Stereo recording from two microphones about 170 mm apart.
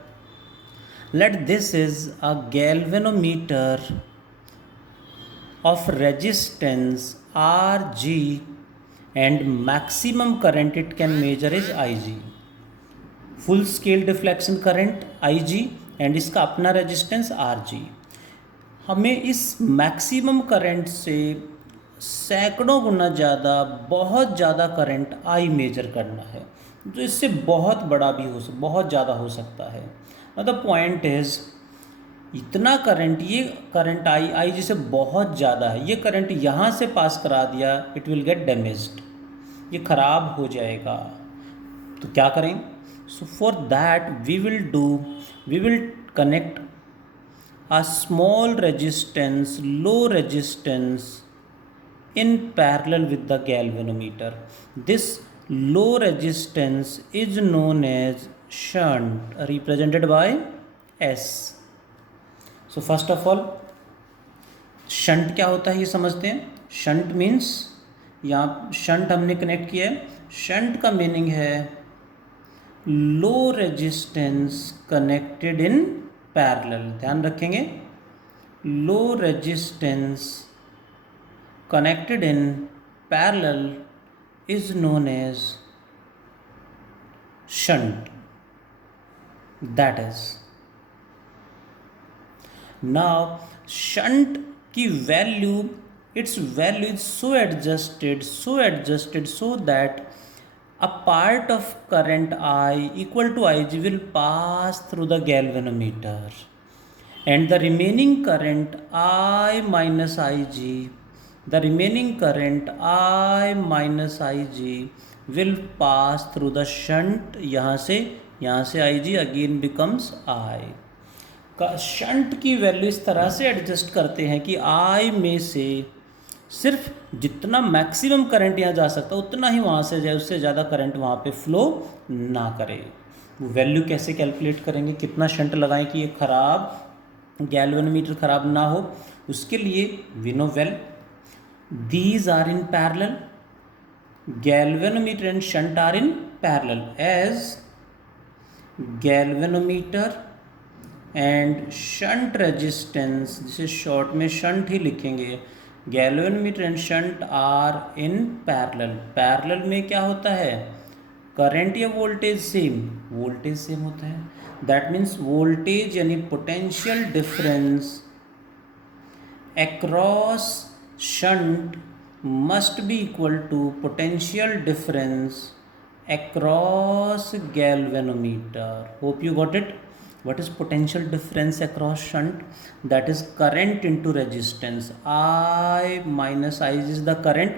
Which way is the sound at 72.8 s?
60° right (ahead or behind).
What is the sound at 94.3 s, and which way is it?
Speech, 55° right (ahead or behind).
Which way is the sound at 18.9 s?
45° right (ahead or behind).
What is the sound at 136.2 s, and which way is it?
A man's voice, 50° right (ahead or behind).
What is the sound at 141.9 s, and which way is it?
Speech, 50° right (ahead or behind).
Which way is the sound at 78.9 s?
60° right (ahead or behind).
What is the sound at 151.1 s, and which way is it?
Speech, 55° right (ahead or behind).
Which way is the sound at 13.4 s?
50° right (ahead or behind).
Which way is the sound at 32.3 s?
55° right (ahead or behind).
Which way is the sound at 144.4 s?
50° right (ahead or behind).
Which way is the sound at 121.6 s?
40° right (ahead or behind).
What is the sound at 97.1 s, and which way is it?
Speech, 50° right (ahead or behind).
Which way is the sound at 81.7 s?
55° right (ahead or behind).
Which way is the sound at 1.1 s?
55° right (ahead or behind).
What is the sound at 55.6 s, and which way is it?
Speech, 55° right (ahead or behind).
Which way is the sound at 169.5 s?
55° right (ahead or behind).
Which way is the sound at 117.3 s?
55° right (ahead or behind).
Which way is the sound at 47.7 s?
50° right (ahead or behind).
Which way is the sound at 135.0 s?
15° right (ahead or behind).